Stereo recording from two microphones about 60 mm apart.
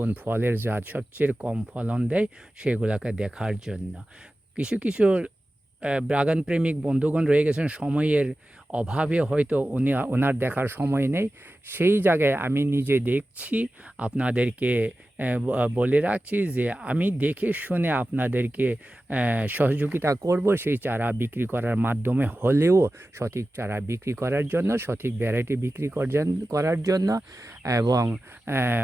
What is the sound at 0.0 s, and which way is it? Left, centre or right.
A man's voice, right.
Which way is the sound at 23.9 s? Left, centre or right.
Right.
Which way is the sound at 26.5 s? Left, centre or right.
Right.